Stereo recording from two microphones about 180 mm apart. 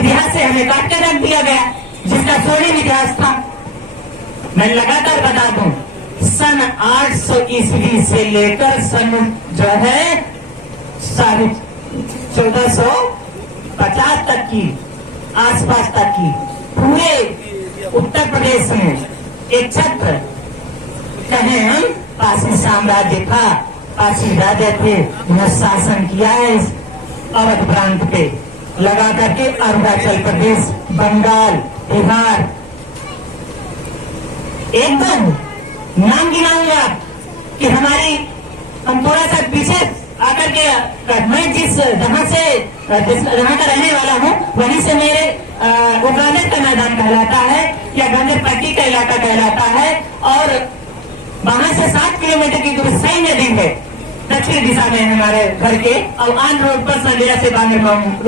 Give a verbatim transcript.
इतिहास से हमें काट कर रख दिया गया, जिसका स्वर्णिम इतिहास था। मैं लगातार बता दूं, सन आठ सौ ईस्वी से लेकर सन जो है साढ़े चौदह सौ पचास तक की आसपास तक की पूरे उत्तर प्रदेश में एक छत्र कहें हम पारसी साम्राज्य था, पारसी राजा थे, उन्होंने शासन किया है इस अवध प्रांत पे लगा करके अरुणाचल प्रदेश, बंगाल, बिहार, एकदम नाम गिनाऊंगा कि हमारी हम थोड़ा सा पीछे आकर के मैं जिस जहां से जहां का रहने वाला हूं वहीं से मेरे वो गांधर का मैदान कहलाता है या गांधर पट्टी का इलाका कहलाता है, और वहां से सात किलोमीटर की दूरी सई नदी है दक्षिण दिशा में हमारे घर के, और आन रोड पर संडेरा से बानर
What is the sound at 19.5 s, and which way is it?
A man's voice, 35° left (ahead or behind).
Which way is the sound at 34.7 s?
35° left (ahead or behind).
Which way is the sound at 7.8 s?
40° left (ahead or behind).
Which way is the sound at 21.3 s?
35° left (ahead or behind).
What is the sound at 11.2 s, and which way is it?
Music, 40° left (ahead or behind).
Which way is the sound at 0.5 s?
35° left (ahead or behind).